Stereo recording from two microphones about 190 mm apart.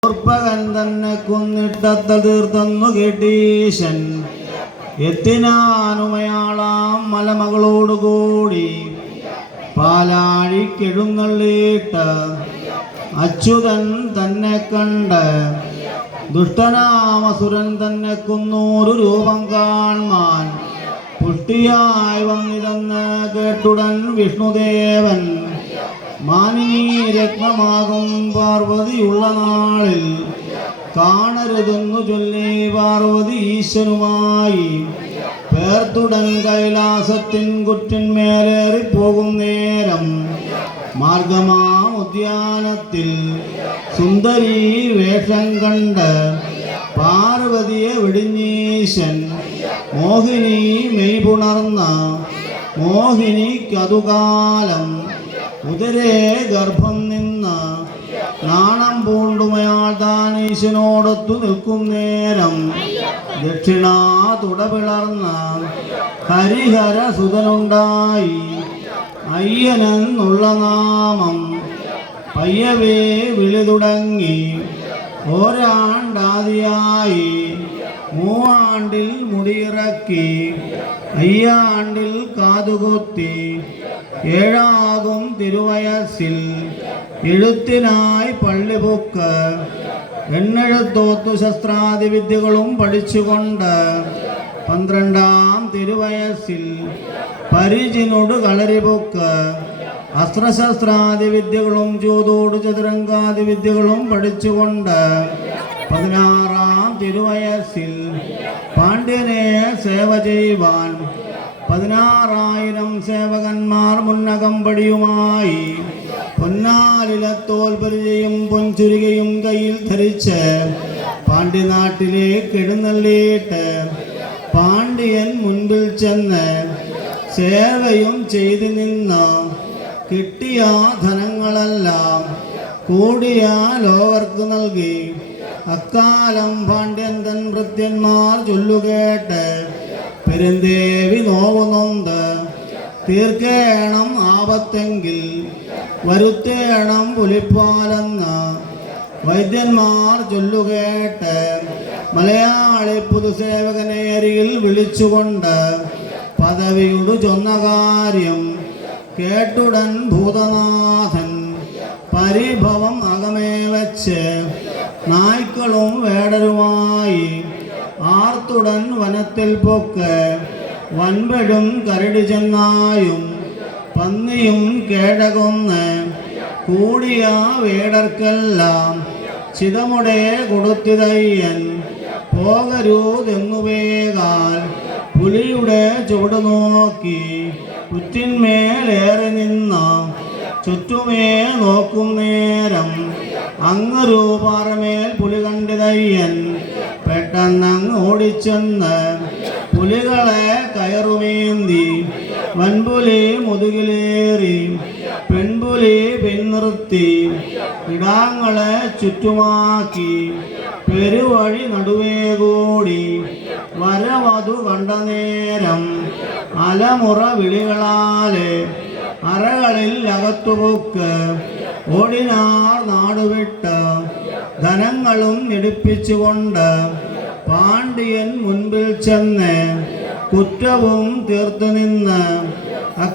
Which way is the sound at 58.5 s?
40° left (ahead or behind).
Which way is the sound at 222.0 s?
45° left (ahead or behind).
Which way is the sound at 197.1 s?
45° left (ahead or behind).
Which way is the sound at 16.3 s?
40° left (ahead or behind).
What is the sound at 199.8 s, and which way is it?
Speech, 40° left (ahead or behind).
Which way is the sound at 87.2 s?
55° left (ahead or behind).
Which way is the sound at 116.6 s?
40° left (ahead or behind).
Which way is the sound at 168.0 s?
45° left (ahead or behind).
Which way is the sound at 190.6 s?
40° left (ahead or behind).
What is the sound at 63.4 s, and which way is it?
Music, 40° left (ahead or behind).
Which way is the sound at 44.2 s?
40° left (ahead or behind).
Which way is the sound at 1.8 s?
40° left (ahead or behind).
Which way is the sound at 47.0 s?
40° left (ahead or behind).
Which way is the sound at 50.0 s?
40° left (ahead or behind).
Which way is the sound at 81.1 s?
55° left (ahead or behind).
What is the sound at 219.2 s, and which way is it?
Music, 40° left (ahead or behind).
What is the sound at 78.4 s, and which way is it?
Speech, 45° left (ahead or behind).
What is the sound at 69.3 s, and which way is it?
Music, 40° left (ahead or behind).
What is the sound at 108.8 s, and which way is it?
A man's voice, 55° left (ahead or behind).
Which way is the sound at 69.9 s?
35° left (ahead or behind).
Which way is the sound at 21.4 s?
40° left (ahead or behind).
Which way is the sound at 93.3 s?
50° left (ahead or behind).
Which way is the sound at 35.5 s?
40° left (ahead or behind).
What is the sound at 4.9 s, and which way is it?
Speech, 40° left (ahead or behind).